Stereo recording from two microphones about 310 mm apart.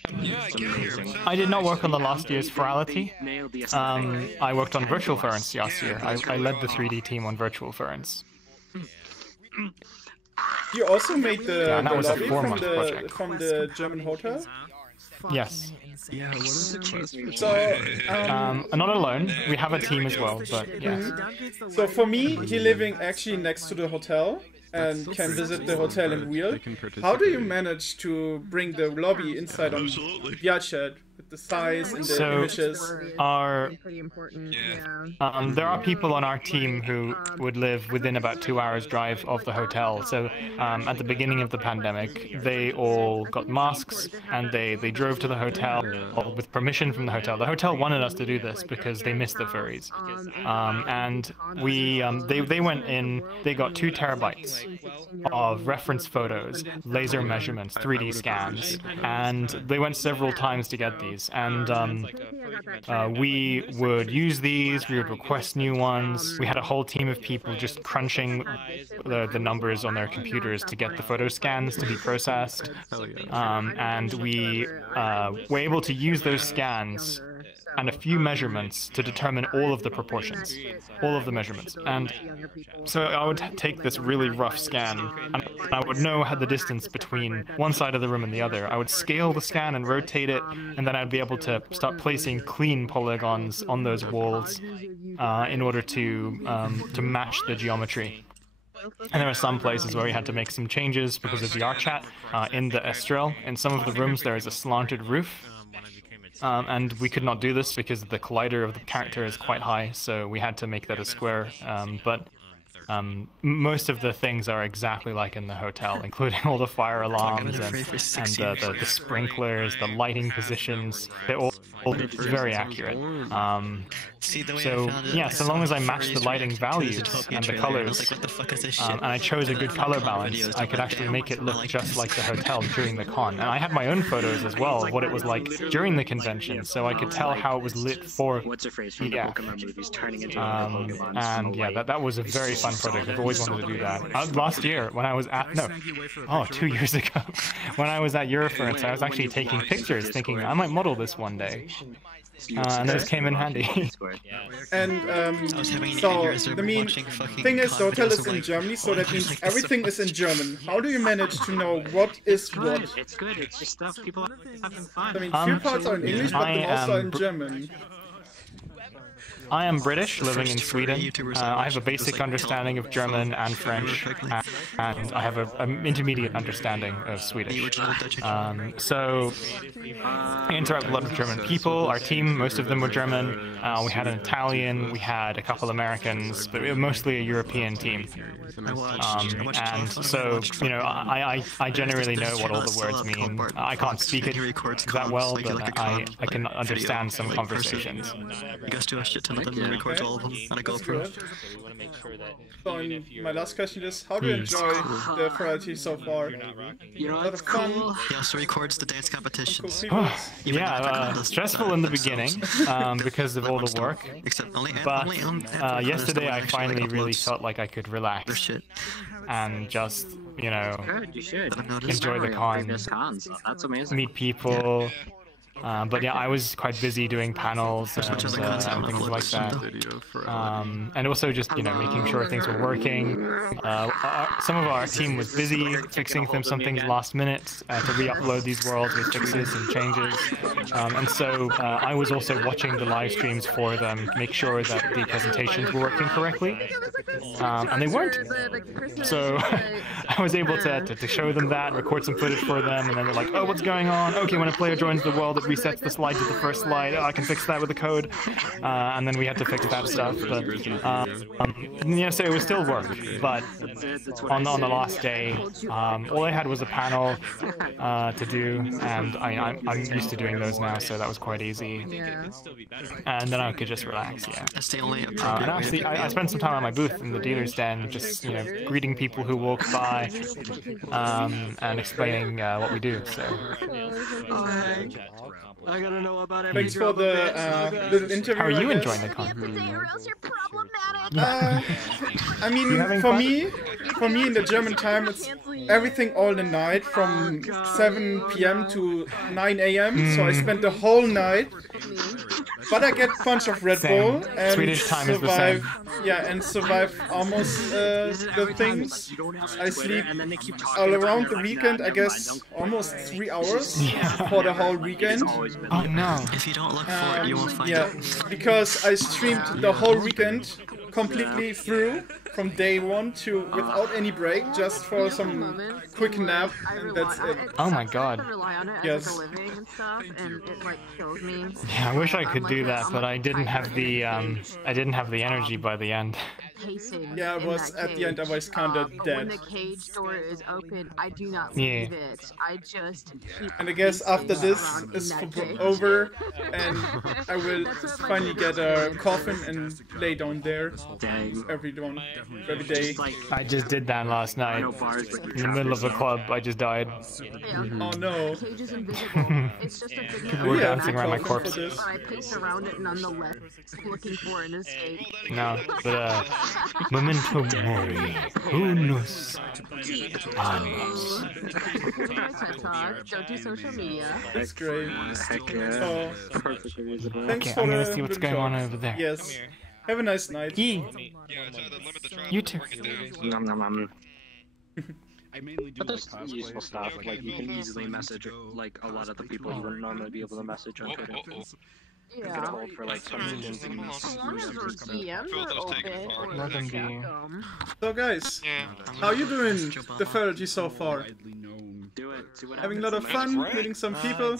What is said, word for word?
Yeah, I get here. I did not work on the last year's Ferality. Um, I worked on Virtual Ference last year. I, I led the three D team on Virtual Ference. You also made the, yeah, the lobby from the, from the German hotel? Yes. Yeah, what is it? So, um, um, not alone. We have a team as well, but yes. So for me, he living actually next to the hotel and can visit the hotel in wheel. How do you manage to bring the lobby inside on VRChat with the size and the so images? Our, um, there are people on our team who would live within about two hours drive of the hotel. So um, at the beginning of the pandemic, they all got masks and they, they drove to the hotel with permission from the hotel. The hotel wanted us to do this because they missed the furries. Um, and we um, they, they went in, they got two terabytes of reference photos, laser measurements, three D scans, and they went several times to get these. And um, uh, we would use these, we would request new ones. We had a whole team of people just crunching the, the numbers on their computers to get the photo scans to be processed. Um, and we uh, were able to use those scans and a few measurements to determine all of the proportions, all of the measurements. And so I would take this really rough scan, and I would know how the distance between one side of the room and the other. I would scale the scan and rotate it, and then I'd be able to start placing clean polygons on those walls uh, in order to um, to match the geometry. And there are some places where we had to make some changes because of VRChat. Uh, in the Estrel, in some of the rooms, there is a slanted roof. Um, and we could not do this because the collider of the character is quite high, so we had to make that a square. Um, but um, most of the things are exactly like in the hotel, including all the fire alarms and, and the, the, the sprinklers, the lighting positions. They're all, all very accurate. Um, so yeah, so long as I matched the lighting values and the colors, um, and I chose a good color balance, I could actually make it look just like the hotel during the con. And I had my own photos as well of what it was like during the convention, so I could tell how it was lit for yeah. Um, and yeah, that, that was a very fun project. I've always wanted to do that. Uh, last year, when I was at, no, oh, two years ago, when I was at Euroference, I was actually taking pictures thinking I might model this one day. Uh, and those came in handy. And um, so the main thing is the hotel is in Germany, so that means everything is in German. How do you manage to know what is what? It's good, it's just stuff people are having fun. I mean, few parts are in English, but they're also in German. I am British, living in Sweden. Uh, I have a basic understanding of German and French, and, and I have an intermediate understanding of Swedish. Um, so I interact with a lot of German people. Our team, most of them were German. Uh, we had an Italian, we had a couple Americans, but we were mostly a European team. Um, and so, you know, I, I, I generally know what all the words mean. I can't speak it that well, but I, I can understand some conversations. Them and record all of them on a GoPro. So, um, my last question is, how do you enjoy the Ferality so far? You know, it's cool. He also records the dance competitions. Oh, yeah, uh, stressful in the beginning um, because of all the work, but uh, yesterday I finally really felt like I could relax. and just, you know, good, you should. enjoy the con, That's amazing. meet people. Uh, but yeah, I was quite busy doing panels and, uh, and things like that. Um, and also just, you know, making sure things were working. Uh, our, some of our team was busy fixing them, some things last minute uh, to re-upload these worlds with fixes and changes. Um, and so uh, I was also watching the live streams for them, make sure that the presentations were working correctly. Um, and they weren't. So I was able to, to, to show them that, record some footage for them, and then they're like, oh, what's going on? Okay, when a player joins the world, resets the slide to the first slide. Oh, I can fix that with the code, uh, and then we had to fix that stuff. But um, um, yeah, so it was still work. But on the, on the last day, um, all I had was a panel uh, to do, and I, I'm, I'm used to doing those now, so that was quite easy. And then I could just relax. Yeah. That's the only. Uh, and actually, I, I spent some time on my booth in the dealer's den, just you know, greeting people who walk by, um, and explaining uh, what we do. So. I gotta know about every Thanks for the, uh, the interview. How are you enjoying the con? Uh, I mean, for fun? me, for me in the German time, it's everything all the night from seven p m to nine a m Mm. So I spent the whole night. But I get a bunch of Red Bull and Swedish time survive. Is the same. Yeah, and survive almost uh, the things. I sleep all around the weekend. I guess almost three hours yeah. for the whole weekend. Oh no! If you don't look um, for it, you won't find yeah, it. Yeah, because I streamed the whole weekend completely through, from day one to without any break, just for some quick nap, and that's it. Oh my god. Yes. Yeah, I wish I could do that, but I didn't have the um, I didn't have the energy by the end. Yeah, I was at the end. I was kind of um, dead. When the cage door is open, I do not leave yeah. it. I just keep. And I guess after this is over, and I will finally get a coffin and lay down there every dawn, every day. I just did that last night in the middle of the club. I just died. Oh no! People were dancing around my corpse. I paced around it nonetheless, looking for an escape. No, but uh. Memento mori, unus annus. Don't do social media. That's great. Oh. Okay, I'm gonna see what's going on over there. Yes. Have a nice night. Yee. You too. Nom nom nom. I mainly do but there's like useful stuff, like you can easily message like a lot of the people you wouldn't normally be able to message on Twitter. Yeah. Get a hold for like some regions and Nothing B. So guys, how you doing the thirty so far? Do it. Having a lot of fun, meeting some people.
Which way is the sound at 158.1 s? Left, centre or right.
Right.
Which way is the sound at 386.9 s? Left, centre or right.
Centre.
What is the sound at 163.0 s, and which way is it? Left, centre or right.
Speech, right.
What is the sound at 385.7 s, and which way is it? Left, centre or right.
Speech, centre.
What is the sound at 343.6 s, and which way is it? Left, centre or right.
Speech, centre.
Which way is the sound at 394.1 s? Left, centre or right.
Right.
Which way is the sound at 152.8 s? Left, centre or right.
Centre.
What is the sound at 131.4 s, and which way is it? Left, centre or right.
Speech, right.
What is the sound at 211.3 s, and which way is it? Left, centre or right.
Speech, centre.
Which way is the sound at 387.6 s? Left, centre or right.
Right.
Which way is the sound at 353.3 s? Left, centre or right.
Centre.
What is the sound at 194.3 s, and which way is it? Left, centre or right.
Speech, right.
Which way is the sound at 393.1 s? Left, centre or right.
Right.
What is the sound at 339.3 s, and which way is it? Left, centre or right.
Speech, right.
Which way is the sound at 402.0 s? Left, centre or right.
Right.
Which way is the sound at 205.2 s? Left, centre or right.
Centre.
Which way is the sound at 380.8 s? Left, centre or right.
Right.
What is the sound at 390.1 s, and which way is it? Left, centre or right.
Speech, centre.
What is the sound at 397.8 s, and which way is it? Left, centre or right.
A man's voice, centre.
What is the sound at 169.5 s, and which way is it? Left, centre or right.
Speech, centre.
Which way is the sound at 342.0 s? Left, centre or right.
Right.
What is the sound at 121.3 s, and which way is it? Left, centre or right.
Speech, centre.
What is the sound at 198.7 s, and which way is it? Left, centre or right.
Speech, right.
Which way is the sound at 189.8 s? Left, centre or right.
Centre.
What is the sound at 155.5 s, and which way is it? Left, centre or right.
Speech, right.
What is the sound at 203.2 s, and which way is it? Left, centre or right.
Speech, centre.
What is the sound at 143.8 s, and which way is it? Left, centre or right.
Speech, centre.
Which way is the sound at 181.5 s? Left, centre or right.
Centre.